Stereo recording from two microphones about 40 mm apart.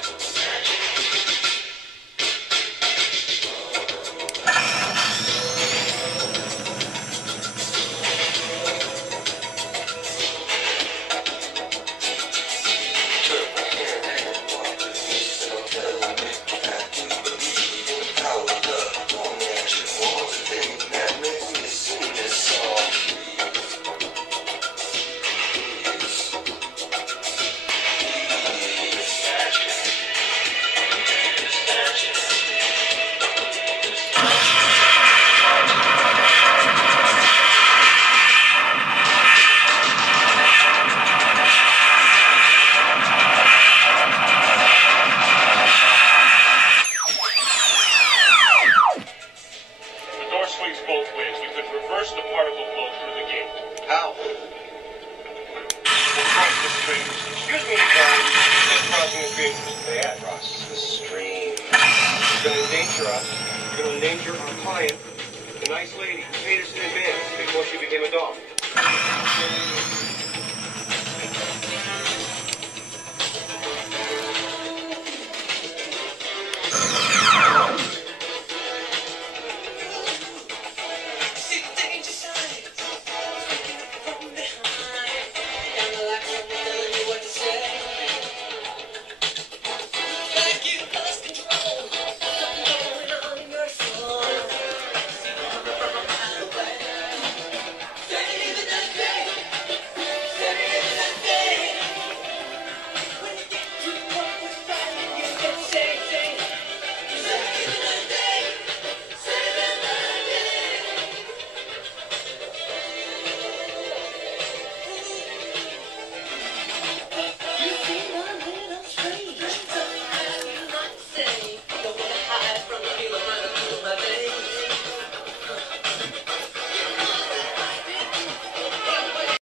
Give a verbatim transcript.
Both ways. We could reverse the particle flow through the gate. How? We'll cross the stream. Excuse me, John. This crossing the stream is bad. Cross the stream. It's going to endanger us. It's going to endanger our client, the nice lady who paid us in advance before she became a dog.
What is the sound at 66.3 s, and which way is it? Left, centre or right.
Speech, left.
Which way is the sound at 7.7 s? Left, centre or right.
Centre.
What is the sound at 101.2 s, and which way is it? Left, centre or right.
Music, centre.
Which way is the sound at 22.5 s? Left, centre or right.
Centre.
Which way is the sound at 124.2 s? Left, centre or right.
Right.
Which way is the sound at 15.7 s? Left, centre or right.
Centre.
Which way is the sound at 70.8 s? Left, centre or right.
Centre.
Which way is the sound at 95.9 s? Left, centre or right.
Right.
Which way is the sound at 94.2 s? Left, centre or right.
Right.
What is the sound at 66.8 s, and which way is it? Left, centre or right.
Speech, centre.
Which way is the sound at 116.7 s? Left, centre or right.
Right.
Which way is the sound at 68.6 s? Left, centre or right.
Left.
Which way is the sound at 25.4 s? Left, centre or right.
Centre.